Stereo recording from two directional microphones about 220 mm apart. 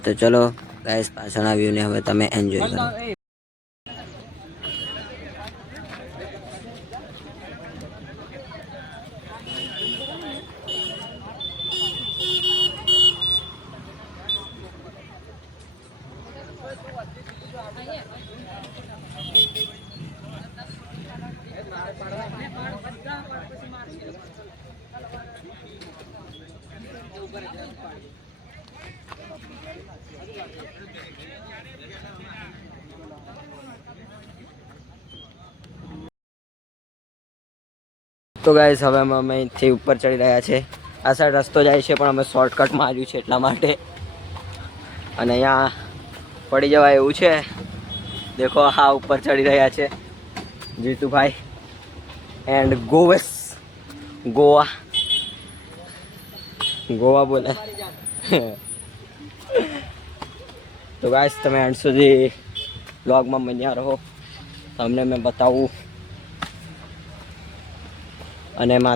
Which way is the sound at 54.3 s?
5° left (ahead or behind).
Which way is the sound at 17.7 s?
20° left (ahead or behind).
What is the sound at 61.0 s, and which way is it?
Speech, 30° left (ahead or behind).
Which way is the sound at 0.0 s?
10° left (ahead or behind).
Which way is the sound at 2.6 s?
25° right (ahead or behind).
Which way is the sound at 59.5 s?
30° left (ahead or behind).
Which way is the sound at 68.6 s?
30° left (ahead or behind).